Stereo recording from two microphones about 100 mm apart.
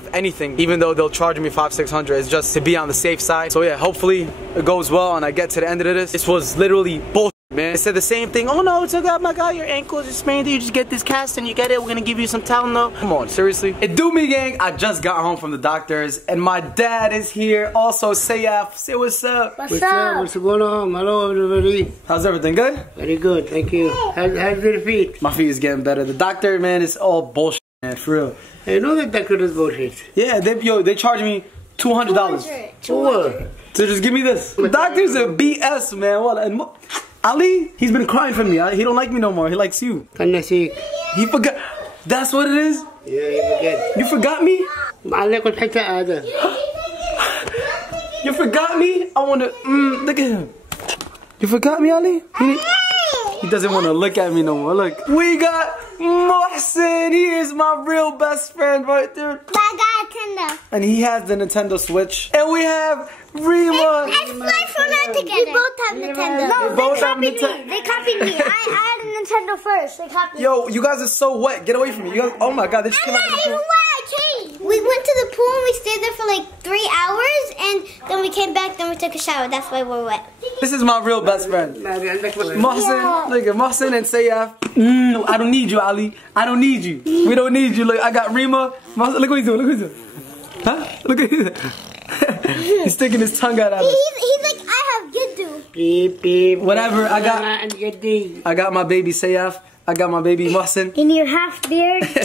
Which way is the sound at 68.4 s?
40° left (ahead or behind).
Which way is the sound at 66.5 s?
20° left (ahead or behind).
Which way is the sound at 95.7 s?
Centre (ahead or behind).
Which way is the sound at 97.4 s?
15° right (ahead or behind).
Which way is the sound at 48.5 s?
10° left (ahead or behind).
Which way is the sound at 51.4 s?
10° right (ahead or behind).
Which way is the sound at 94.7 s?
20° right (ahead or behind).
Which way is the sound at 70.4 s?
10° left (ahead or behind).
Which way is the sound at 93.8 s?
35° right (ahead or behind).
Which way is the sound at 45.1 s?
5° right (ahead or behind).